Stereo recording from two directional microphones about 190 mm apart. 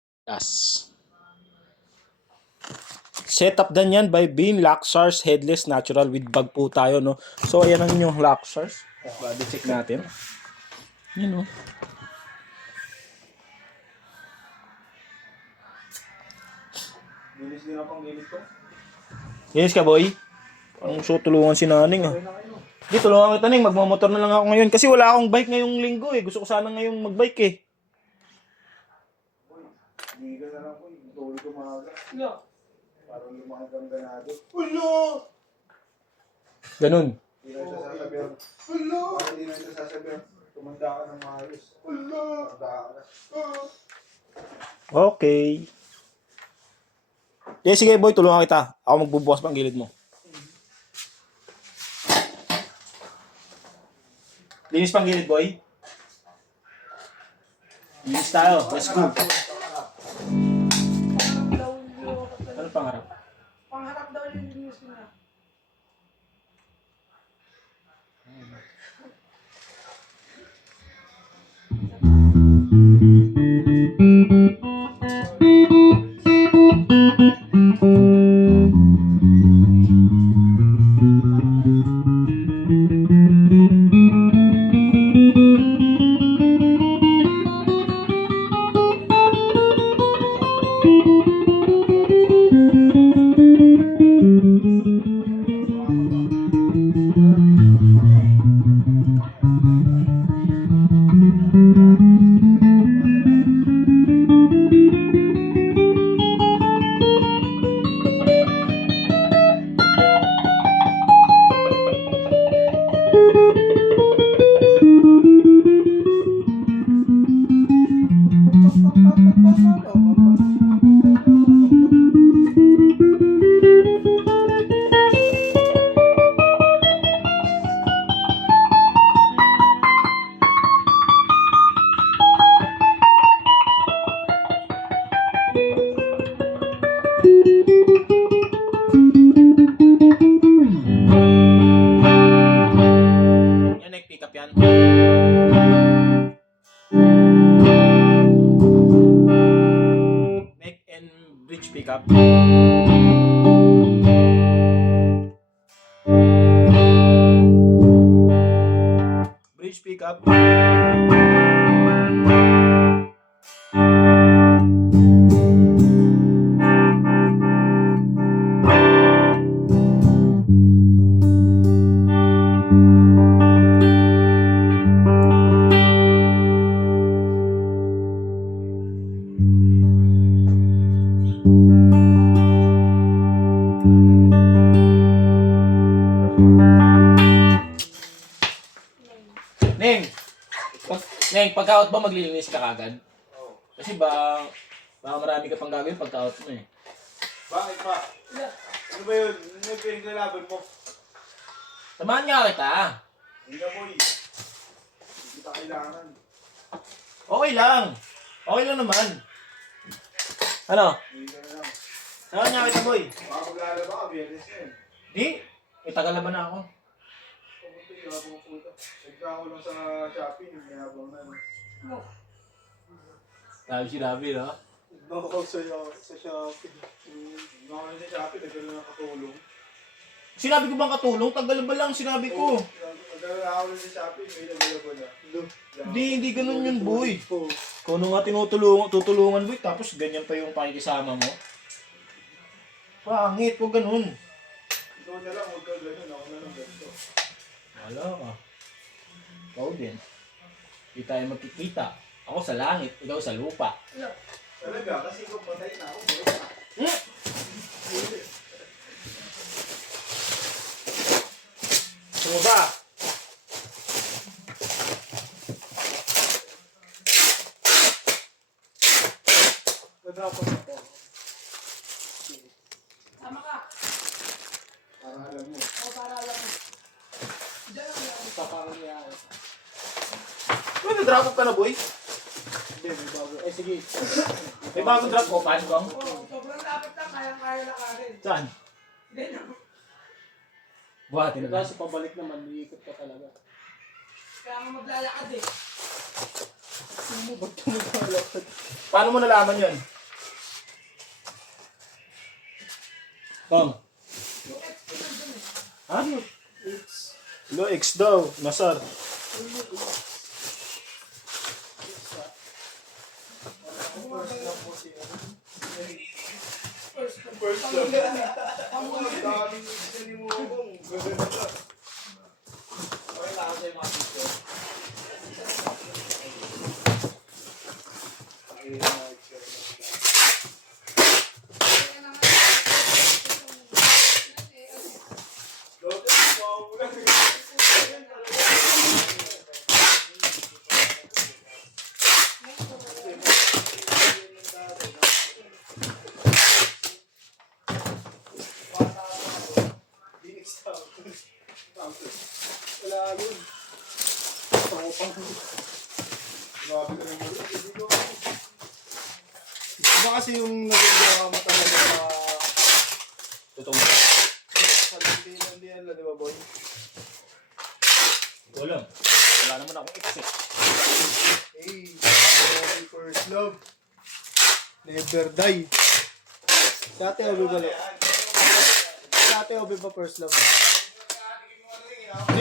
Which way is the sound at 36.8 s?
15° left (ahead or behind).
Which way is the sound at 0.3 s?
25° left (ahead or behind).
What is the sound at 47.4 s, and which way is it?
Dog, 5° left (ahead or behind).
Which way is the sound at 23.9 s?
Centre (ahead or behind).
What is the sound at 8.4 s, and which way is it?
Speech, centre (ahead or behind).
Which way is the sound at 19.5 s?
5° left (ahead or behind).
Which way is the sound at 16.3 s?
25° left (ahead or behind).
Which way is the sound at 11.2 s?
30° left (ahead or behind).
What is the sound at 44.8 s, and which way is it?
Speech, 10° left (ahead or behind).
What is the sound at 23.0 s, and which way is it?
Speech, 5° right (ahead or behind).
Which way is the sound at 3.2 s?
25° left (ahead or behind).